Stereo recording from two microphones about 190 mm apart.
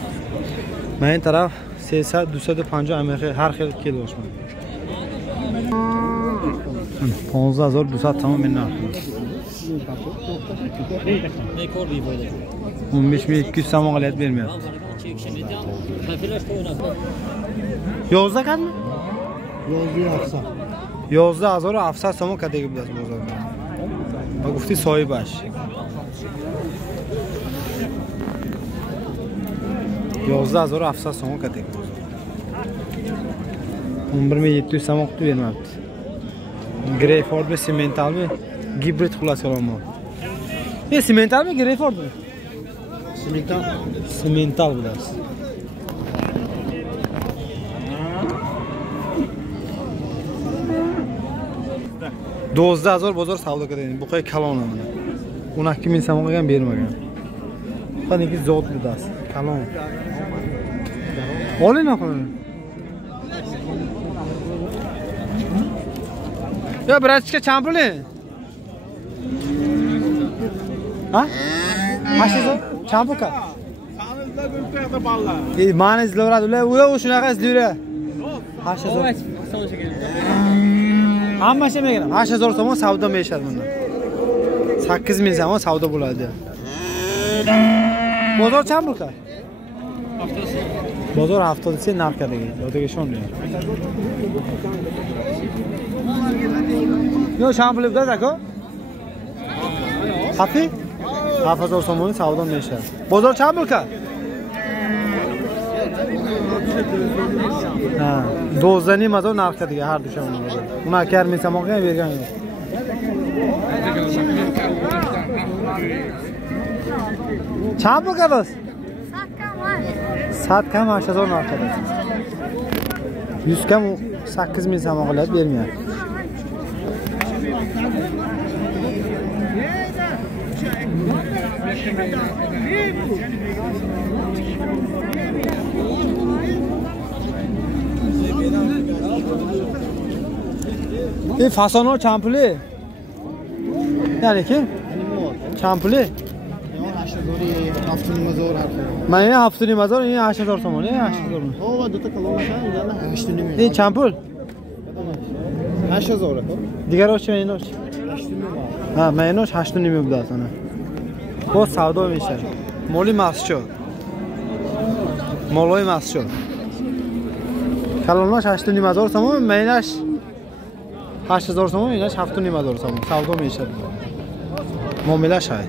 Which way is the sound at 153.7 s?
15° left (ahead or behind).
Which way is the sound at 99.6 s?
65° left (ahead or behind).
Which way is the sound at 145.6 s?
10° left (ahead or behind).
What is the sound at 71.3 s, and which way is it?
Cattle, 50° left (ahead or behind).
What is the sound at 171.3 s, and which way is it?
Speech, centre (ahead or behind).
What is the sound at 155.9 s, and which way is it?
Speech, 45° right (ahead or behind).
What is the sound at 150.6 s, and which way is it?
Speech, 5° left (ahead or behind).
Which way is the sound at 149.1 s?
25° left (ahead or behind).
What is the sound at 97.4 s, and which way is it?
Speech, 10° right (ahead or behind).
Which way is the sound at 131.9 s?
70° left (ahead or behind).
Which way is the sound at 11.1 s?
45° left (ahead or behind).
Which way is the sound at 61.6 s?
5° left (ahead or behind).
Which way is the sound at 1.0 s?
15° left (ahead or behind).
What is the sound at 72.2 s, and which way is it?
Speech, 25° left (ahead or behind).